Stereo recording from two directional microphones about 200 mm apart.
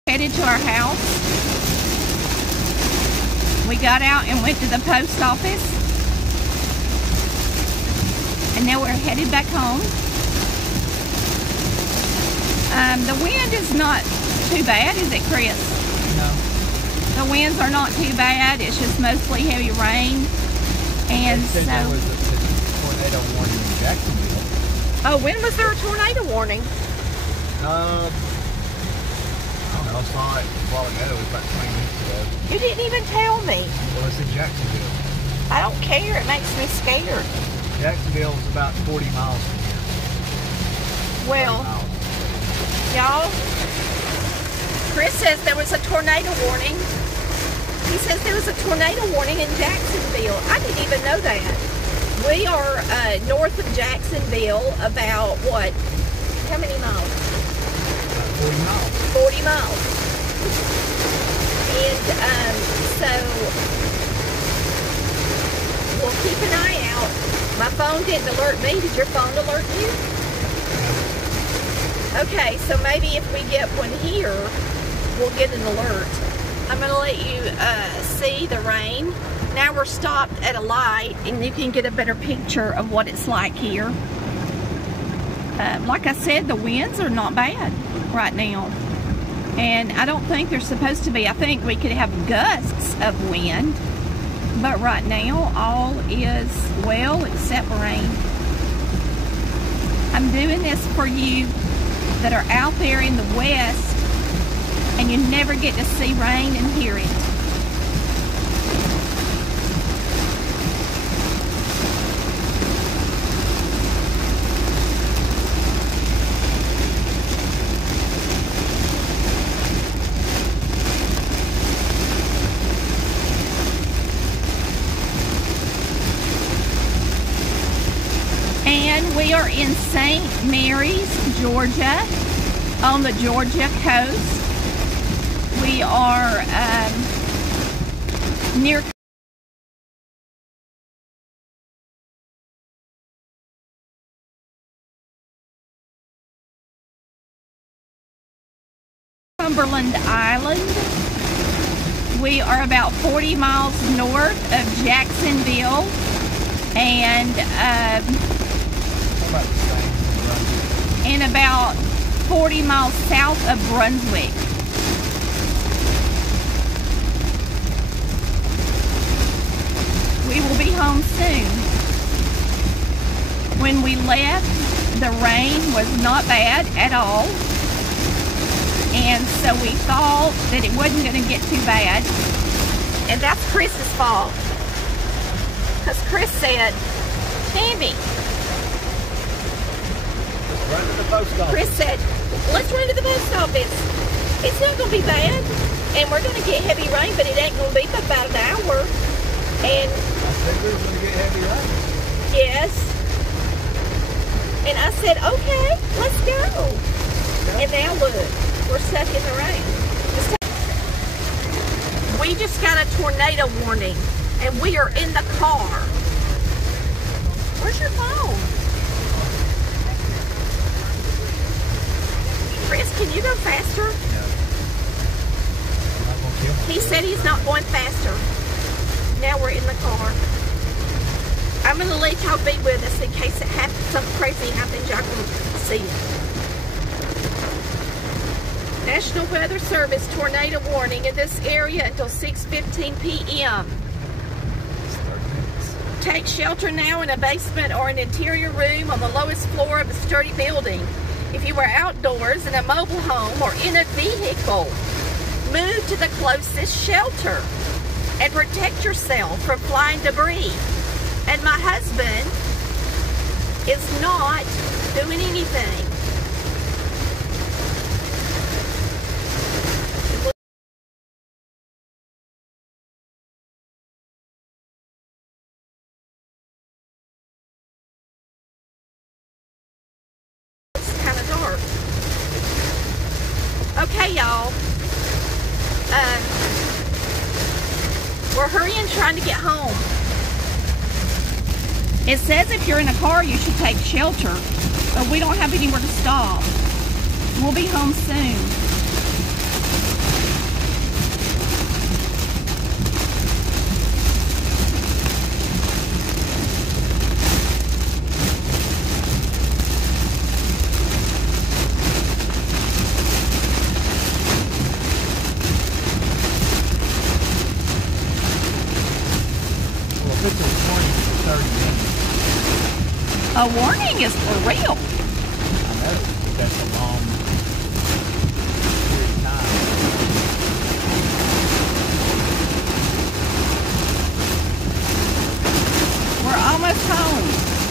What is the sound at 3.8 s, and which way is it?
Speech, centre (ahead or behind).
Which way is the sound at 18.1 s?
Centre (ahead or behind).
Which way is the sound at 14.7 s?
Centre (ahead or behind).